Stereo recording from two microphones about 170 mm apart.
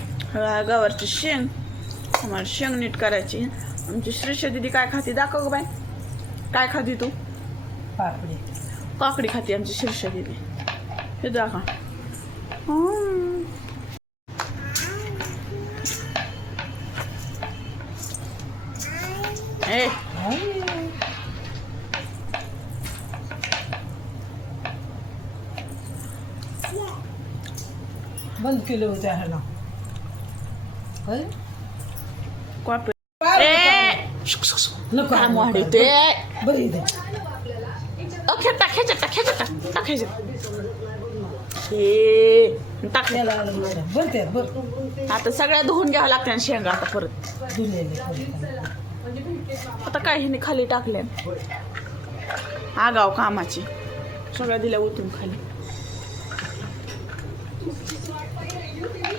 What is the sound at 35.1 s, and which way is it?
Speech, 35° right (ahead or behind).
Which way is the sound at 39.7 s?
Centre (ahead or behind).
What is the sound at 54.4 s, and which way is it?
Speech, 40° right (ahead or behind).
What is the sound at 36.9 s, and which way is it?
Speech, 35° right (ahead or behind).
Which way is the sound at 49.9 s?
5° left (ahead or behind).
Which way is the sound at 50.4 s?
25° left (ahead or behind).